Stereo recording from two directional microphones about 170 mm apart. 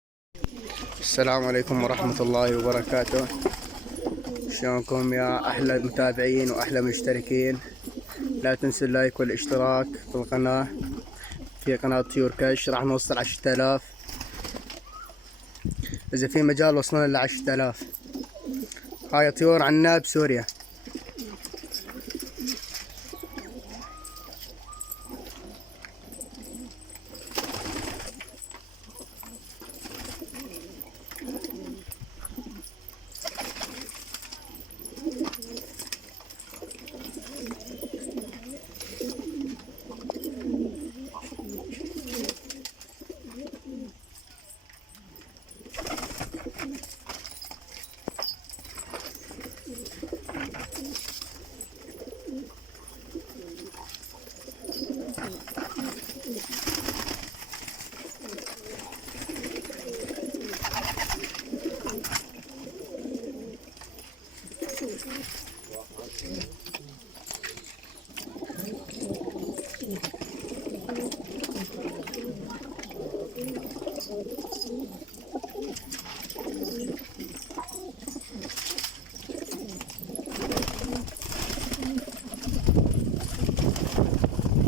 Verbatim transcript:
السلام عليكم ورحمة الله وبركاته. شلونكم يا أحلى متابعين وأحلى مشتركين؟ لا تنسوا اللايك والاشتراك في القناة، في قناة طيور كش. راح نوصل عشرة آلاف، إذا في مجال وصلنا لعشرة آلاف. هاي طيور عنا بسوريا.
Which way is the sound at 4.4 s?
15° left (ahead or behind).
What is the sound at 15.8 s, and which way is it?
Speech, 10° left (ahead or behind).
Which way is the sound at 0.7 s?
5° left (ahead or behind).